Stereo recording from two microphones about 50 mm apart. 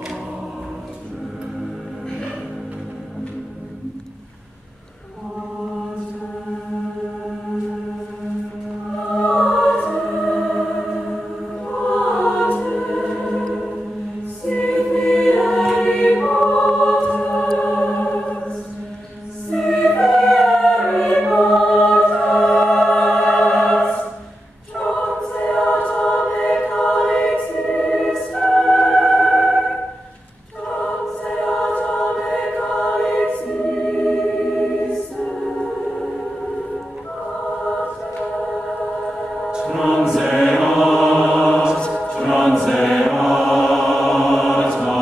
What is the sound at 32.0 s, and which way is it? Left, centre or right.
Choir, centre.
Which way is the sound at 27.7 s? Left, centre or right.
Left.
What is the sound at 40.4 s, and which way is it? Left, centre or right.
Mantra, centre.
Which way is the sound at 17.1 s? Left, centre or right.
Left.